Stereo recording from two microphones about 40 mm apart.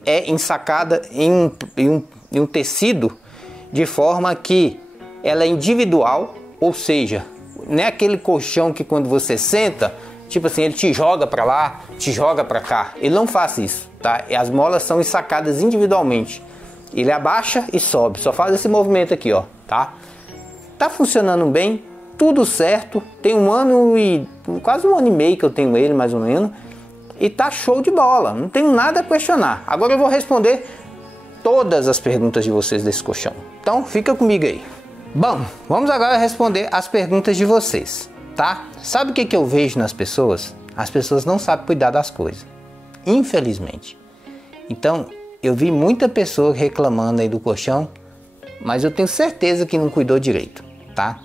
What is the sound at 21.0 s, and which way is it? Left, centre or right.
A woman's voice, left.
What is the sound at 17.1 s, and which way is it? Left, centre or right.
A woman's voice, left.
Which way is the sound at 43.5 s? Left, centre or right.
Centre.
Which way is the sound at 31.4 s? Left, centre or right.
Centre.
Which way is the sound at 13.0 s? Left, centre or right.
Left.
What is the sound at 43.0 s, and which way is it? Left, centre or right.
Speech, centre.